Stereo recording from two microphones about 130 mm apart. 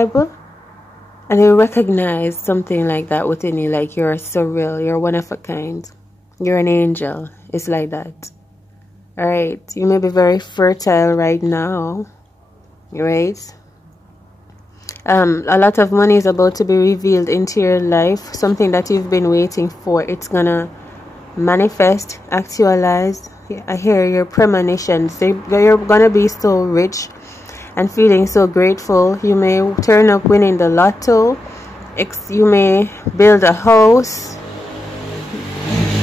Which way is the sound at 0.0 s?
25° left (ahead or behind).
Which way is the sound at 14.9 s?
20° left (ahead or behind).